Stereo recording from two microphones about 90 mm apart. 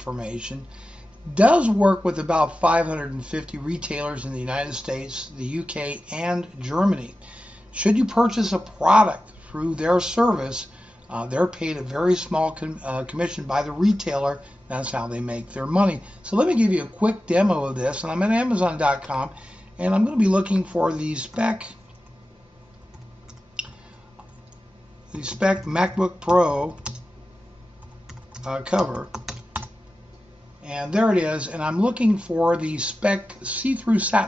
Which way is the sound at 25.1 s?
10° right (ahead or behind).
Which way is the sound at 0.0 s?
10° right (ahead or behind).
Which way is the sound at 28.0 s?
10° right (ahead or behind).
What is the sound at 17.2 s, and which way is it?
Speech, 15° right (ahead or behind).